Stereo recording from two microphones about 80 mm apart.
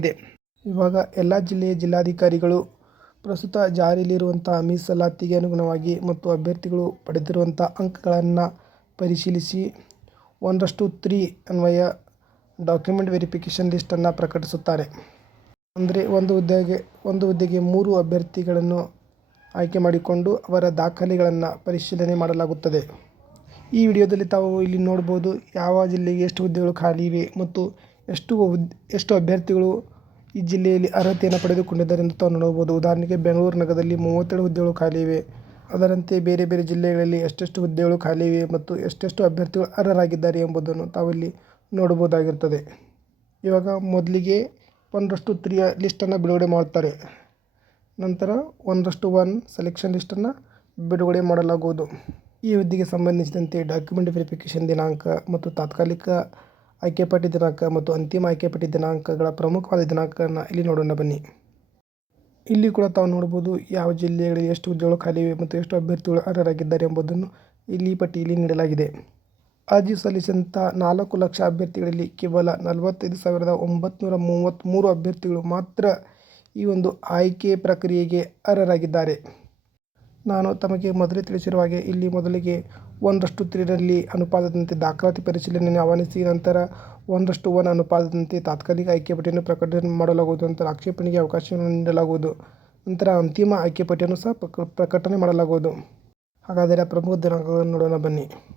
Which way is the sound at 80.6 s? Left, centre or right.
Right.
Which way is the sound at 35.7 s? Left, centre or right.
Right.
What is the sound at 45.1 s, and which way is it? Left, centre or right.
Speech, centre.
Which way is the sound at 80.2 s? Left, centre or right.
Centre.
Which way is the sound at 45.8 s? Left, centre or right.
Right.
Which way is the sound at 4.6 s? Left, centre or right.
Right.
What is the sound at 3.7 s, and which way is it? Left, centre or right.
Speech, right.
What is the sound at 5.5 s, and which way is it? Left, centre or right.
Speech, centre.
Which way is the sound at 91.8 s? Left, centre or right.
Right.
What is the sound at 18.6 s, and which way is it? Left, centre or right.
Speech, centre.